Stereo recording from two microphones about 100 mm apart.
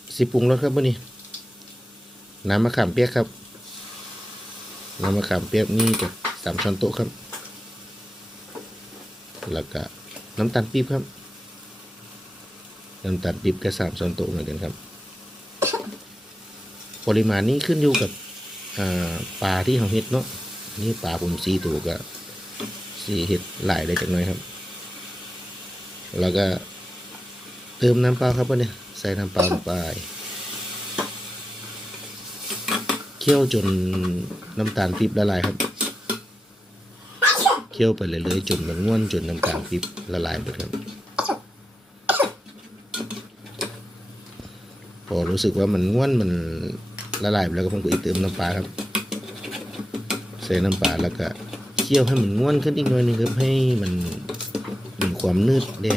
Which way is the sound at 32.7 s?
5° right (ahead or behind).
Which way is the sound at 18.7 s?
Centre (ahead or behind).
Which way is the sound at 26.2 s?
Centre (ahead or behind).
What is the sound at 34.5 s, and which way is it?
Speech, centre (ahead or behind).